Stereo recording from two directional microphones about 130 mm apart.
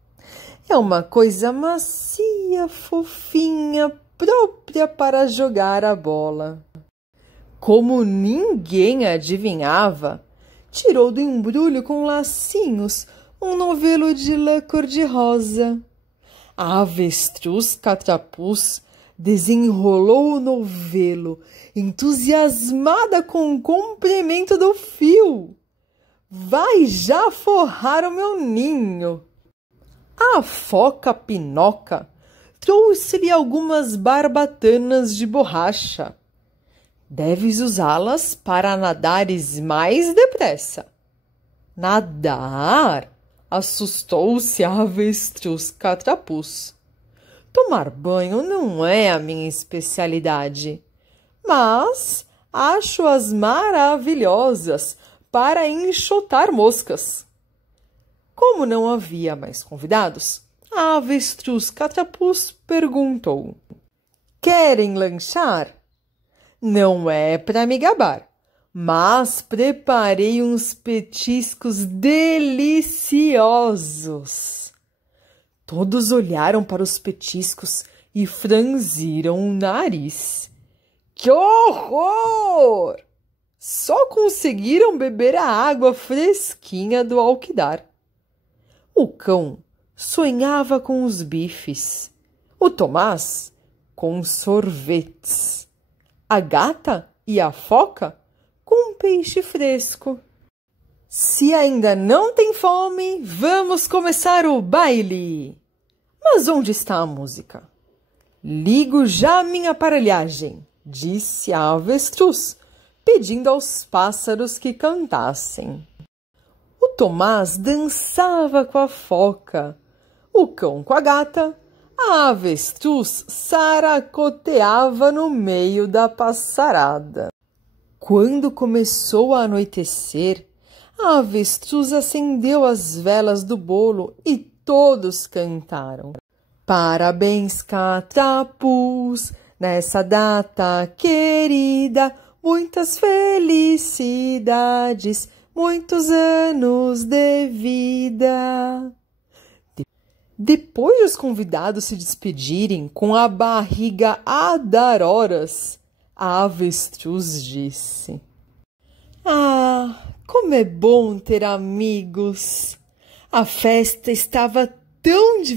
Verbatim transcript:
É uma coisa macia, fofinha, própria para jogar a bola. Como ninguém adivinhava, tirou do embrulho com lacinhos um novelo de lã cor-de-rosa. A avestruz catapuz desenrolou o novelo, entusiasmada com o comprimento do fio. Vai já forrar o meu ninho. A foca Pinoca trouxe-lhe algumas barbatanas de borracha. Deves usá-las para nadares mais depressa. Nadar? Assustou-se a avestruz catapuz. Tomar banho não é a minha especialidade, mas acho-as maravilhosas para enxotar moscas. Como não havia mais convidados, a avestruz catapuz perguntou: Querem lanchar? Não é para me gabar, mas preparei uns petiscos deliciosos. Todos olharam para os petiscos e franziram o nariz. Que horror! Só conseguiram beber a água fresquinha do alquidar. O cão sonhava com os bifes, o Tomás com sorvetes, a gata e a foca com peixe fresco. Se ainda não tem fome, vamos começar o baile. Mas onde está a música? Ligo já minha aparelhagem, disse a avestruz, pedindo aos pássaros que cantassem. O Tomás dançava com a foca, o cão com a gata, a avestruz saracoteava no meio da passarada. Quando começou a anoitecer, a avestruz acendeu as velas do bolo e todos cantaram. Parabéns, catapuz, nessa data querida, muitas felicidades, muitos anos de vida. Depois de os convidados se despedirem com a barriga a dar horas, a avestruz disse: Ah, como é bom ter amigos! A festa estava tão divertida.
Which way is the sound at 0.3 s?
25° right (ahead or behind).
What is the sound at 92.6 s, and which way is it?
Speech, 20° right (ahead or behind).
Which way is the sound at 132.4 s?
30° right (ahead or behind).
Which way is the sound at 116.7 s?
25° right (ahead or behind).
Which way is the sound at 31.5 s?
25° right (ahead or behind).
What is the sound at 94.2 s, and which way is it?
Speech, 20° right (ahead or behind).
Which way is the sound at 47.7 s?
20° right (ahead or behind).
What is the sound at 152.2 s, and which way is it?
A woman's voice, 30° right (ahead or behind).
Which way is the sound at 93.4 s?
20° right (ahead or behind).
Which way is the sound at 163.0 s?
50° right (ahead or behind).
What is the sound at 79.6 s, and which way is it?
A woman's voice, 10° right (ahead or behind).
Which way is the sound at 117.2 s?
25° right (ahead or behind).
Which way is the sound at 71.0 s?
10° right (ahead or behind).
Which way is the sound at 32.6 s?
5° right (ahead or behind).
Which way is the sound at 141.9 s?
20° right (ahead or behind).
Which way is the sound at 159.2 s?
55° right (ahead or behind).